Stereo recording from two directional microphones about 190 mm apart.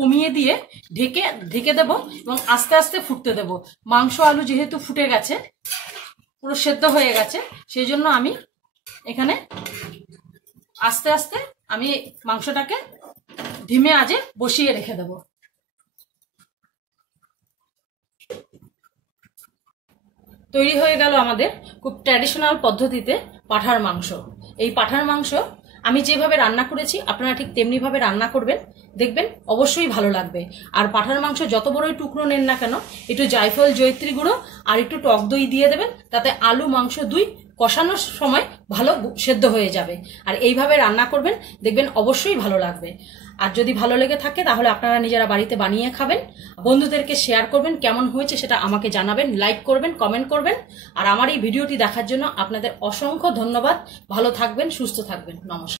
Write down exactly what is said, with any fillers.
কমিয়ে দিয়ে ঢেকে ঢেকে দেবো এবং আস্তে আস্তে ফুটতে দেবো। মাংস আলু যেহেতু ফুটে গেছে, পুরো সেদ্ধ হয়ে গেছে, সেই জন্য আমি এখানে আস্তে আস্তে আমি মাংসটাকে ধিমে আঁচে বসিয়ে রেখে দেব। তৈরি হয়ে গেল আমাদের খুব ট্র্যাডিশনাল পদ্ধতিতে পাঁঠার মাংস। এই পাঁঠার মাংস আমি যেভাবে রান্না করেছি আপনারা ঠিক তেমনিভাবে রান্না করবেন, দেখবেন অবশ্যই ভালো লাগবে। আর পাঁঠার মাংস যত বড়ই টুকরো নেন না কেন, একটু জায়ফল জয়িত্রী গুঁড়ো আর একটু টক দই দিয়ে দেবেন, তাতে আলু মাংস দুই কষানোর সময় ভালো সেদ্ধ হয়ে যাবে। আর এইভাবে রান্না করবেন, দেখবেন অবশ্যই ভালো লাগবে। আর যদি ভালো লেগে থাকে তাহলে আপনারা নিজেরা বাড়িতে বানিয়ে খাবেন, বন্ধুদেরকে শেয়ার করবেন, কেমন হয়েছে সেটা আমাকে জানাবেন, লাইক করবেন, কমেন্ট করবেন। আর আমার এই ভিডিওটি দেখার জন্য আপনাদের অসংখ্য ধন্যবাদ। ভালো থাকবেন, সুস্থ থাকবেন, নমস্কার।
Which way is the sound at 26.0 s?
30° left (ahead or behind).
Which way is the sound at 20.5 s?
35° left (ahead or behind).